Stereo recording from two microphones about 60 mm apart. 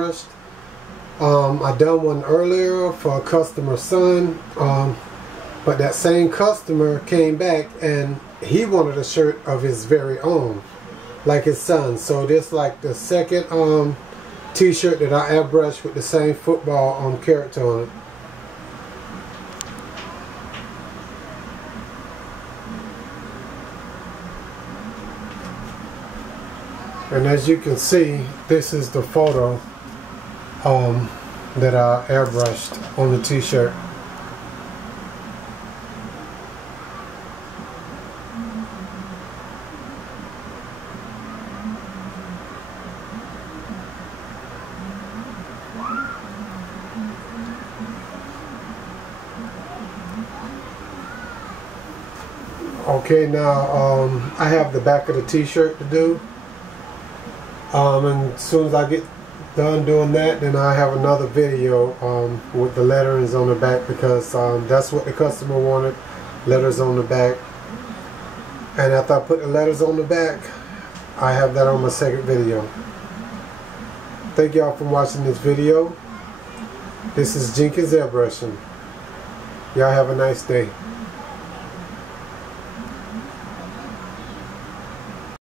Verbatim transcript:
Um, I done one earlier for a customer's son, um, but that same customer came back and he wanted a shirt of his very own, like his son. So this like the second um, t-shirt that I airbrushed with the same football um, character on it. And as you can see, this is the photo um, that I airbrushed on the t-shirt. Okay, now um, I have the back of the t-shirt to do. Um, and as soon as I get done doing that, then I have another video um, with the letterings on the back, because um, that's what the customer wanted, letters on the back. And after I put the letters on the back, I have that on my second video. Thank y'all for watching this video. This is Jenkins Airbrushing. Y'all have a nice day.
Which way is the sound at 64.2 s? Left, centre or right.
Centre.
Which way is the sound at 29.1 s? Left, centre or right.
Centre.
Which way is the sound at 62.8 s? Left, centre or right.
Centre.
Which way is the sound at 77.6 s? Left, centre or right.
Centre.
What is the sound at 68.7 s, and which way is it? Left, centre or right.
Speech, centre.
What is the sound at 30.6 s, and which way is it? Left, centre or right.
Speech, centre.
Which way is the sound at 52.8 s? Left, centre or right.
Centre.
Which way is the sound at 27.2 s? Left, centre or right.
Left.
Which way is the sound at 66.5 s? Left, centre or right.
Centre.